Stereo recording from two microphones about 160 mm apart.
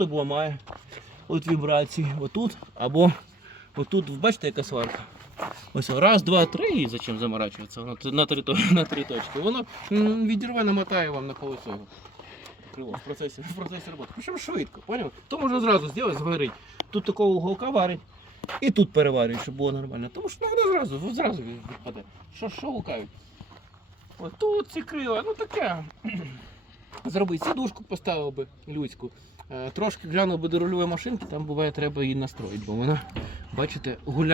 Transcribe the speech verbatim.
тобто ламає от вібрації отут або отут. Бачите, яка сварка? Ось раз, два, три, і зачем заморачуватися на три, на три точки. Воно відірве, намотає вам на колесо. В процесі, в процесі роботи. Причому швидко, поняв? То можна зразу зробити, зварити. Тут такого уголка варить і тут переварюють, щоб було нормально. Тому що ну, воно зразу, зразу відпаде. Що, що лукають? Ось тут ці крила, ну таке. Зробити сідушку поставив би людську. Трошки глянув би до рульової машинки, там буває треба її настроїти, бо вона, бачите, гуляє.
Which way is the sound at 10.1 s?
75° right (ahead or behind).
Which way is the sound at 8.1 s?
40° right (ahead or behind).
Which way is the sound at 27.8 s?
65° right (ahead or behind).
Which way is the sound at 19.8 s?
90° right.